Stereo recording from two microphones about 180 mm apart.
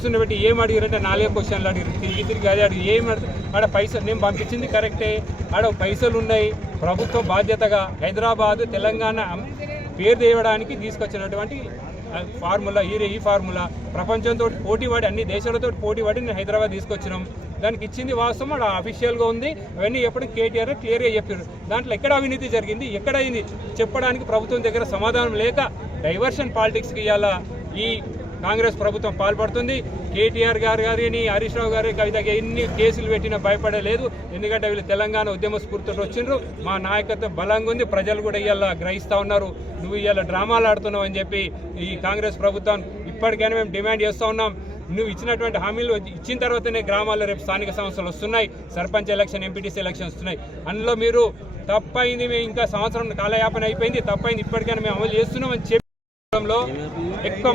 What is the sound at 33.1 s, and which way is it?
A man's voice, centre (ahead or behind).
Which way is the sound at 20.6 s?
Centre (ahead or behind).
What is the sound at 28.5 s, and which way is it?
A man's voice, centre (ahead or behind).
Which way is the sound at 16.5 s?
Centre (ahead or behind).